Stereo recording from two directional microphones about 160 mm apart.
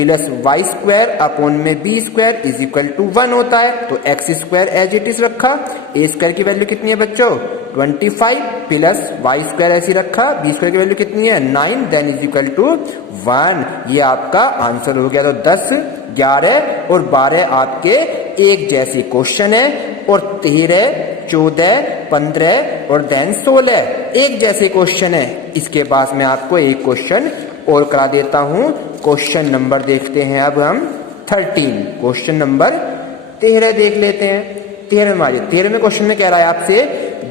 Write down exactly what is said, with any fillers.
Plus Y square upon में B square is equal to one होता है, तो x square as it is रखा, ए स्क्वायर की वैल्यू कितनी है बच्चों twenty five plus Y square ऐसी रखा, बी स्क्वायर की वैल्यू कितनी है nine, then is equal to one. ये आपका आंसर हो गया। तो दस, ग्यारह और बारह आपके एक जैसे क्वेश्चन है, और तेरह, चौदह, पंद्रह और देन सोलह एक जैसे क्वेश्चन है। इसके बाद मैं आपको एक क्वेश्चन और करा देता हूं। क्वेश्चन नंबर देखते हैं अब हम थर्टीन, क्वेश्चन नंबर तेरह देख लेते हैं। तेरह में तेरहवें क्वेश्चन में कह रहा है आपसे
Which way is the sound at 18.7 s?
25° left (ahead or behind).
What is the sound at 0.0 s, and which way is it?
A man's voice, 30° left (ahead or behind).